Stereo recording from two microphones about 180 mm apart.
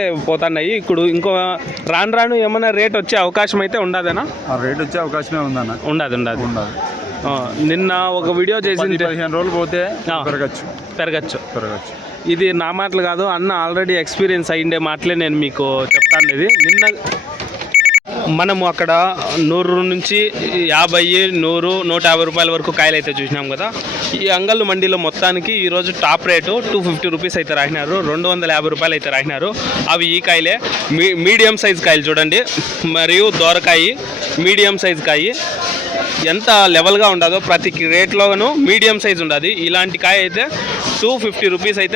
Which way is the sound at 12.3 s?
5° right (ahead or behind).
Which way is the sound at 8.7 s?
Centre (ahead or behind).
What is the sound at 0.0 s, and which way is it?
Speech, 10° left (ahead or behind).